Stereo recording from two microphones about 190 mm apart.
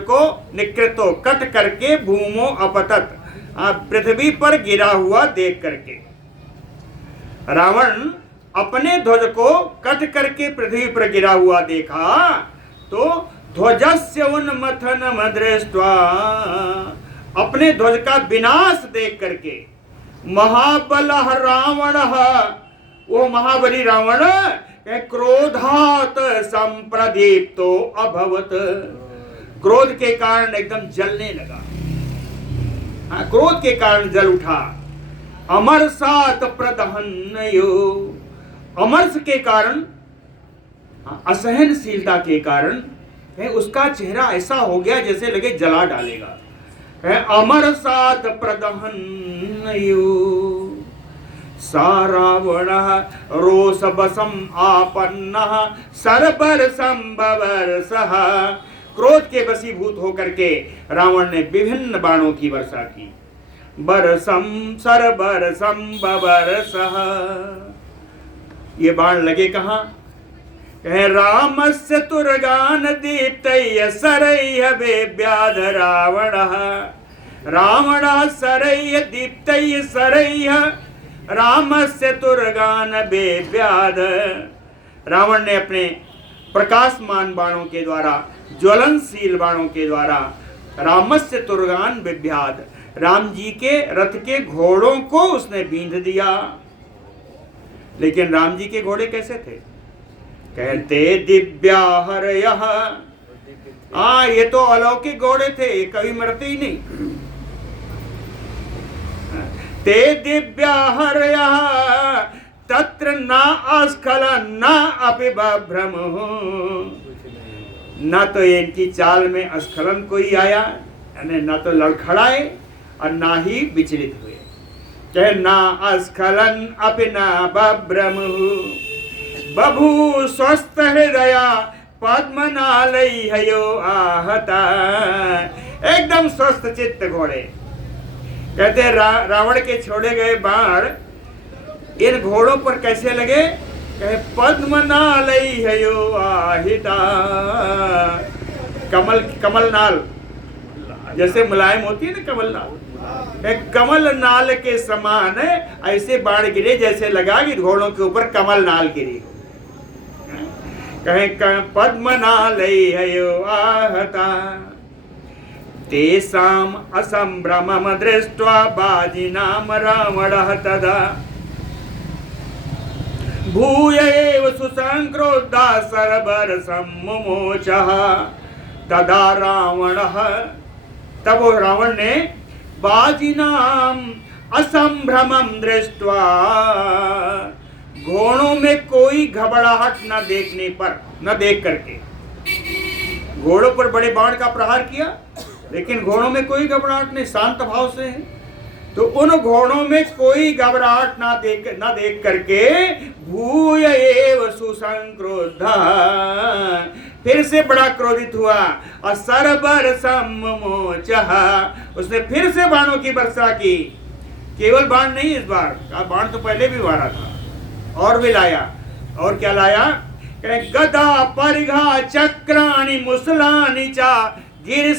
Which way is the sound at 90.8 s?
5° right (ahead or behind).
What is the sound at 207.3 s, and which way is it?
A man's voice, 5° right (ahead or behind).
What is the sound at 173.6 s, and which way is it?
Speech, centre (ahead or behind).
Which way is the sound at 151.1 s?
5° right (ahead or behind).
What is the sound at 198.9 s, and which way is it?
A man's voice, centre (ahead or behind).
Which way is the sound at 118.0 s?
Centre (ahead or behind).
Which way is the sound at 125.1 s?
5° right (ahead or behind).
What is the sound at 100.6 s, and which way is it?
Speech, centre (ahead or behind).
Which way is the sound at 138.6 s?
Centre (ahead or behind).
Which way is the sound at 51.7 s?
5° right (ahead or behind).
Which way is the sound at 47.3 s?
5° right (ahead or behind).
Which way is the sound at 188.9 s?
5° right (ahead or behind).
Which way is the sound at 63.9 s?
5° right (ahead or behind).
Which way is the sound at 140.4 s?
Centre (ahead or behind).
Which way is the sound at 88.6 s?
Centre (ahead or behind).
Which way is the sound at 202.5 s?
5° right (ahead or behind).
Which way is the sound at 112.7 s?
Centre (ahead or behind).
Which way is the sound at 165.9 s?
Centre (ahead or behind).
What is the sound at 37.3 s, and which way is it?
A man's voice, 5° right (ahead or behind).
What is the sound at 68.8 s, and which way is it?
A man's voice, centre (ahead or behind).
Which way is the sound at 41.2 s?
5° right (ahead or behind).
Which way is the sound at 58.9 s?
Centre (ahead or behind).